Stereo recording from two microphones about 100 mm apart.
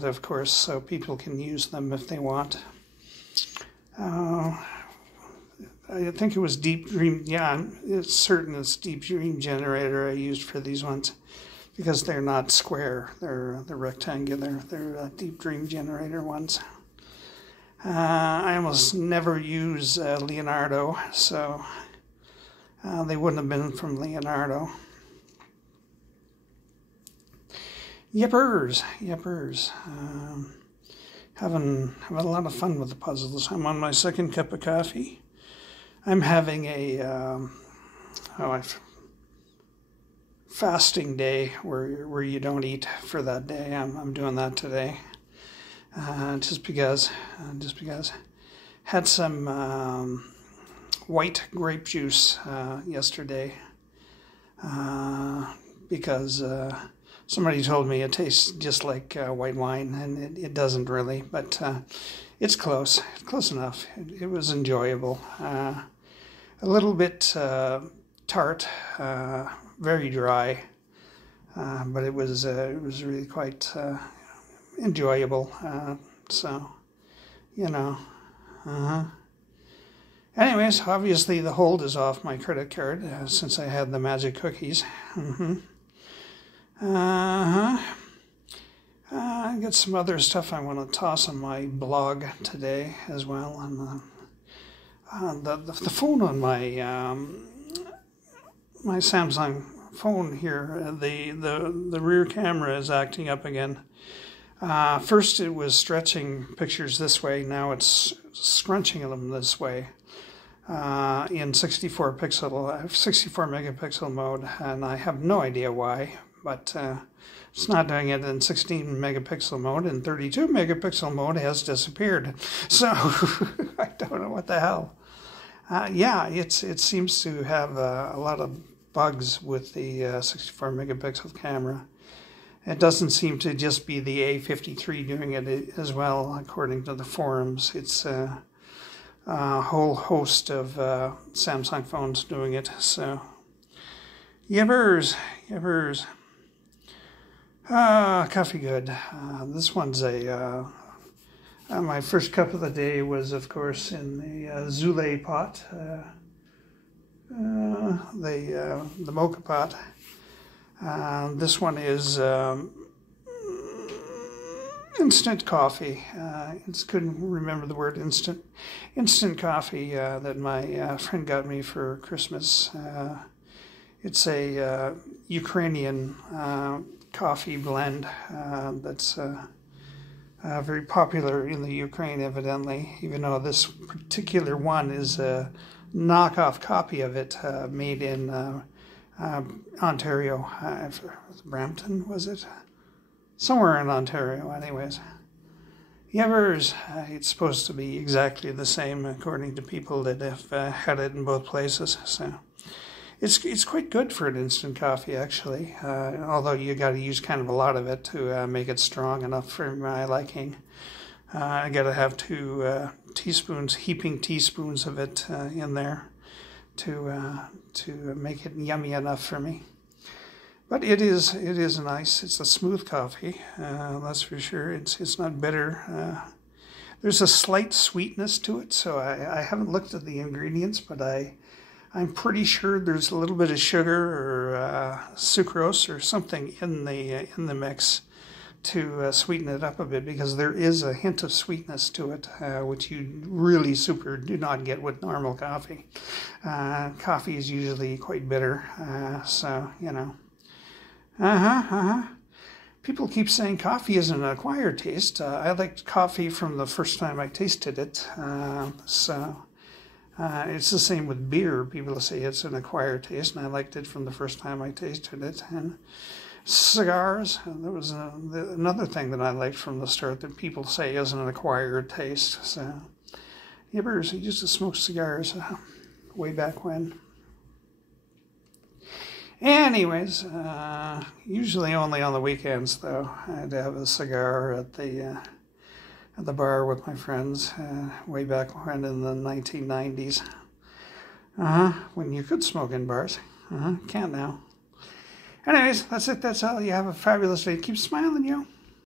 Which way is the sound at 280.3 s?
25° right (ahead or behind).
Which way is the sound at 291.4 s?
30° right (ahead or behind).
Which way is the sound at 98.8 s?
25° right (ahead or behind).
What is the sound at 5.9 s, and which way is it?
Speech, 25° right (ahead or behind).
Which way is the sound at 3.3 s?
25° right (ahead or behind).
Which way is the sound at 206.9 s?
30° right (ahead or behind).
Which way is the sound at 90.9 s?
20° right (ahead or behind).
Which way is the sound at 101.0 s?
10° right (ahead or behind).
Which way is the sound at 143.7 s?
10° right (ahead or behind).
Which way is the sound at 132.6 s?
25° right (ahead or behind).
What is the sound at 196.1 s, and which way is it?
Speech, 30° right (ahead or behind).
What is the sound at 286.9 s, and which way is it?
Mantra, 25° right (ahead or behind).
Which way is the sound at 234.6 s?
10° right (ahead or behind).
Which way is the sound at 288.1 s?
30° right (ahead or behind).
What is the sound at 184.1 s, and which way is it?
Speech, 20° right (ahead or behind).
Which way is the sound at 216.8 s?
20° right (ahead or behind).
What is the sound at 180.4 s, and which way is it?
Speech, 25° right (ahead or behind).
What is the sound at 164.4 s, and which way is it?
Speech, 10° right (ahead or behind).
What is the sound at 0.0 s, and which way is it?
Speech, 25° right (ahead or behind).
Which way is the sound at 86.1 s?
25° right (ahead or behind).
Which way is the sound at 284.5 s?
30° right (ahead or behind).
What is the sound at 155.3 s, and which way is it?
Speech, 5° right (ahead or behind).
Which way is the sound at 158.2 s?
20° right (ahead or behind).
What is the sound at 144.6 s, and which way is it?
Speech, 5° right (ahead or behind).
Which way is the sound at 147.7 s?
10° right (ahead or behind).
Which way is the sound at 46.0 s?
20° right (ahead or behind).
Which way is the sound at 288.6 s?
25° right (ahead or behind).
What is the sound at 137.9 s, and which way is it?
Speech, 25° right (ahead or behind).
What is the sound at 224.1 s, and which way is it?
Speech, 10° right (ahead or behind).